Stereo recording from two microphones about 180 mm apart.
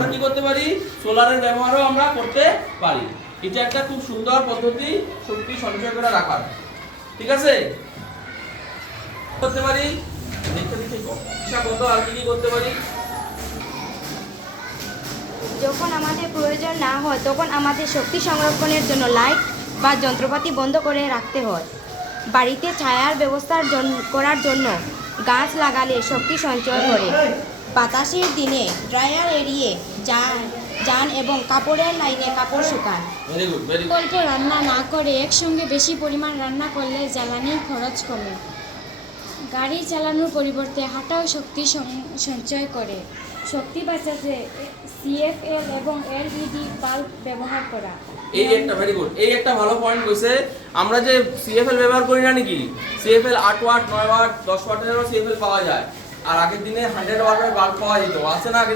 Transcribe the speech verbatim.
কি করতে পারি, সোলারের ব্যবহারও আমরা করতে পারি। এটা একটা খুব সুন্দর পদ্ধতি শক্তি সঞ্চয় করে রাখার। ঠিক আছে, করতে পারি দেখতে দেখতে কত আর কি কি করতে পারি। যখন আমাদের প্রয়োজন না হয় তখন আমাদের শক্তি সংরক্ষণের জন্য লাইট বা যন্ত্রপাতি বন্ধ করে রাখতে হয়। বাড়িতে ছায়ার ব্যবস্থা করার জন্য গাছ লাগালে শক্তি সঞ্চয় করে। বাতাসের দিনে ড্রায়ার এড়িয়ে যান যান এবং কাপড়ের লাইনে কাপড় শুকান। অল্প রান্না না করে একসঙ্গে বেশি পরিমাণ রান্না করলে জ্বালানির খরচ কমে। গাড়ি চালানোর পরিবর্তে হাঁটাও শক্তি সঞ্চয় করে। শক্তি বাঁচাতে সিএফএল এবং এলইডি বাল্ব ব্যবহার করা। এই একটা ভেরি গুড, এই একটা ভালো পয়েন্ট কইছে। আমরা যে সিএফএল ব্যবহার করি না নাকি, সিএফএল আট ওয়াট নয় ওয়াট দশ ওয়াটেরও সিএফএল পাওয়া যায়। আর আগের দিনে একশো ওয়াটের বাল্ব পাওয়া যেত, আছে না?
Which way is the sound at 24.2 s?
Centre (ahead or behind).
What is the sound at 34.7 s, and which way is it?
A child's voice, 30° left (ahead or behind).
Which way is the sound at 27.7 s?
25° left (ahead or behind).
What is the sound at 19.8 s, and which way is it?
Speech, 5° left (ahead or behind).